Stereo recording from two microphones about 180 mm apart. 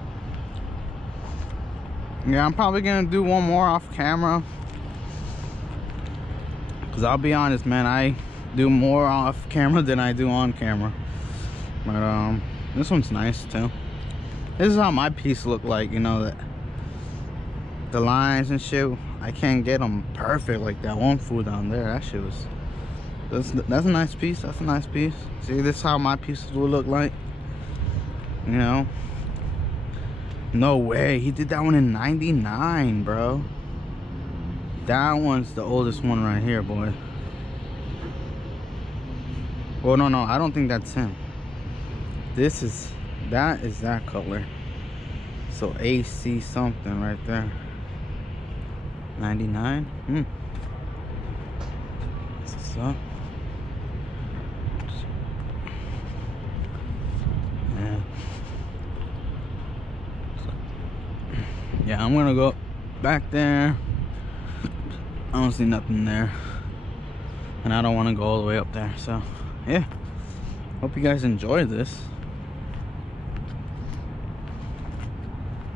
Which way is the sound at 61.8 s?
5° left (ahead or behind).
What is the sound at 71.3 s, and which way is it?
Speech, 5° right (ahead or behind).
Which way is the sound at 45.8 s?
35° left (ahead or behind).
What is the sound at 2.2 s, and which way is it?
Speech, 5° left (ahead or behind).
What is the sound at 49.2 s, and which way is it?
Speech, 5° right (ahead or behind).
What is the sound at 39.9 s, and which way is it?
Speech, 5° left (ahead or behind).